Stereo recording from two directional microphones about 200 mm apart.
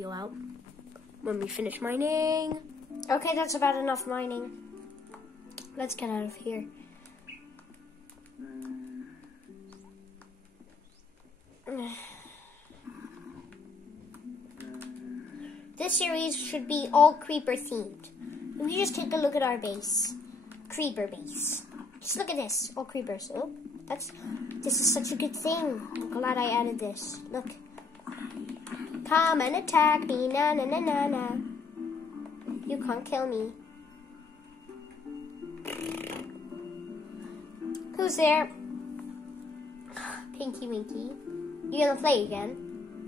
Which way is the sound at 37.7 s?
15° left (ahead or behind).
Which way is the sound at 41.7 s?
10° left (ahead or behind).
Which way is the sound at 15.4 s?
5° left (ahead or behind).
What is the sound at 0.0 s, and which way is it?
Speech, 20° right (ahead or behind).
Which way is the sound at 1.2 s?
5° right (ahead or behind).